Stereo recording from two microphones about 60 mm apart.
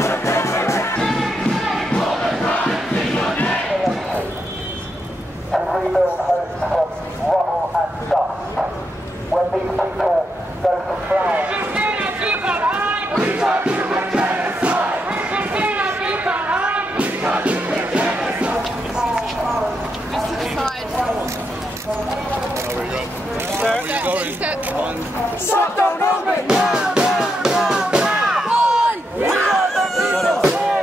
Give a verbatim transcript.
Shut down, open!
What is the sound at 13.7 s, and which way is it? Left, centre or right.
Crowd, right.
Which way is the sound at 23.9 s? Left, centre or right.
Right.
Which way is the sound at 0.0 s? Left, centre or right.
Left.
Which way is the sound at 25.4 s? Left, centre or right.
Left.